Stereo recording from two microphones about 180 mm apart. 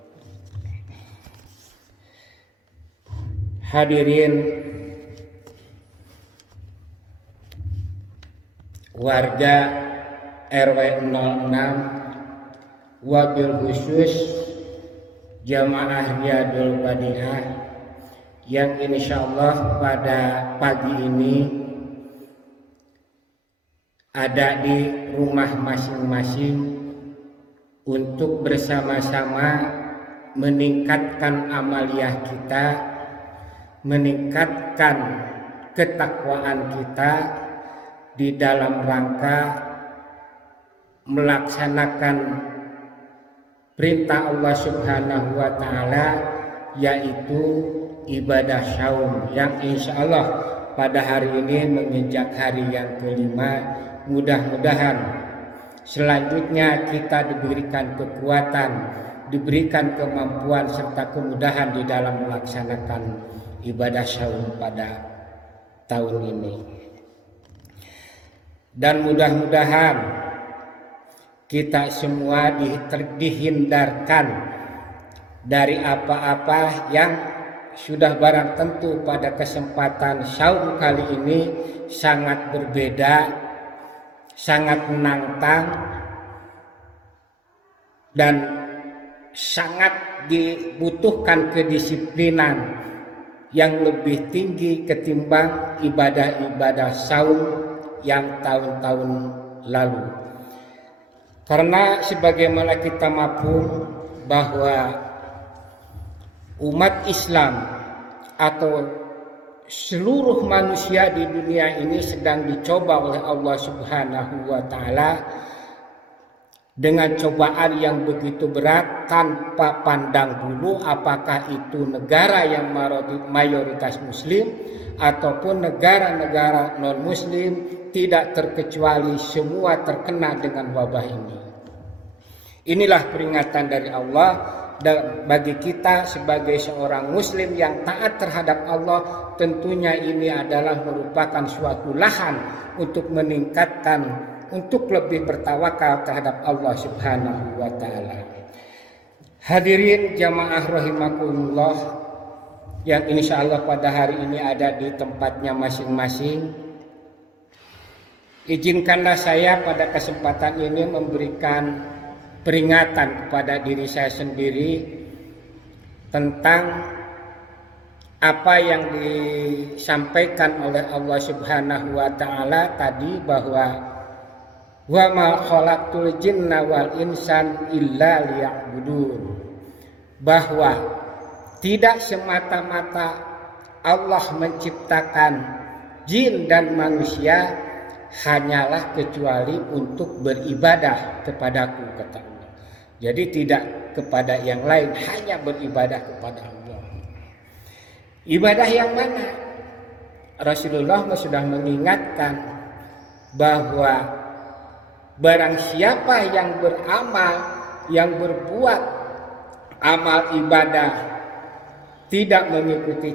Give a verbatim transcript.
Hadirin warga R W nol enam, wabil khusus jamaah Riyadul Badi'ah yang insya Allah pada pagi ini ada di rumah masing-masing untuk bersama-sama meningkatkan amaliyah kita, meningkatkan ketakwaan kita di dalam rangka melaksanakan perintah Allah Subhanahu wa Ta'ala, yaitu ibadah saum yang insya Allah pada hari ini menginjak hari yang kelima. Mudah-mudahan selanjutnya kita diberikan kekuatan, diberikan kemampuan serta kemudahan di dalam melaksanakan ibadah saum pada tahun ini. Dan mudah-mudahan kita semua di, dihindarkan dari apa-apa yang sudah barang tentu pada kesempatan saum kali ini sangat berbeda, sangat menantang, dan sangat dibutuhkan kedisiplinan yang lebih tinggi ketimbang ibadah-ibadah saum yang tahun-tahun lalu. Karena sebagaimana kita mafhum bahwa umat Islam atau seluruh manusia di dunia ini sedang dicoba oleh Allah Subhanahu wa Ta'ala dengan cobaan yang begitu berat tanpa pandang bulu apakah itu negara yang mayoritas muslim ataupun negara-negara non-muslim, tidak terkecuali semua terkena dengan wabah ini. Inilah peringatan dari Allah bagi kita sebagai seorang muslim yang taat terhadap Allah. Tentunya ini adalah merupakan suatu lahan untuk meningkatkan, untuk lebih bertawakal terhadap Allah Subhanahu wa Ta'ala. Hadirin jamaah rahimakumullah yang insya Allah pada hari ini ada di tempatnya masing-masing, izinkanlah saya pada kesempatan ini memberikan peringatan kepada diri saya sendiri tentang apa yang disampaikan oleh Allah Subhanahu wa Ta'ala tadi, bahwa wa ma khalaqtul jinna wal insan illa liya'budun, bahwa tidak semata-mata Allah menciptakan jin dan manusia hanyalah kecuali untuk beribadah kepadaku, kata Allah. Jadi tidak kepada yang lain, hanya beribadah kepada Allah. Ibadah yang mana? Rasulullah sudah mengingatkan bahwa barang siapa yang beramal, yang berbuat amal ibadah tidak mengikuti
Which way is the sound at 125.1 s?
75° right (ahead or behind).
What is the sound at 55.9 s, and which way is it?
A man's voice, 10° left (ahead or behind).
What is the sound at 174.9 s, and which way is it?
A man's voice, 10° left (ahead or behind).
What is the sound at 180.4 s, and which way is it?
A man's voice, 10° left (ahead or behind).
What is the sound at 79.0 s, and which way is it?
A man's voice, 10° left (ahead or behind).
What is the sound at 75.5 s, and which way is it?
A man's voice, 10° left (ahead or behind).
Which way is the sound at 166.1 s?
10° left (ahead or behind).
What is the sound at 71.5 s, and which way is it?
A man's voice, 10° left (ahead or behind).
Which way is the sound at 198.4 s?
10° left (ahead or behind).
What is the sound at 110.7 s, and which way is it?
A man's voice, 10° left (ahead or behind).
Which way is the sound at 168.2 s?
10° left (ahead or behind).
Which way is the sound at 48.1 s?
10° left (ahead or behind).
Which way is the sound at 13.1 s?
5° left (ahead or behind).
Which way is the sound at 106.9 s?
10° left (ahead or behind).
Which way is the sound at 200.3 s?
10° left (ahead or behind).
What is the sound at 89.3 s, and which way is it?
A man's voice, 10° left (ahead or behind).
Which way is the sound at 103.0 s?
10° left (ahead or behind).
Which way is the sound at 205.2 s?
10° left (ahead or behind).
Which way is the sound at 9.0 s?
10° left (ahead or behind).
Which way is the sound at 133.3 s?
5° left (ahead or behind).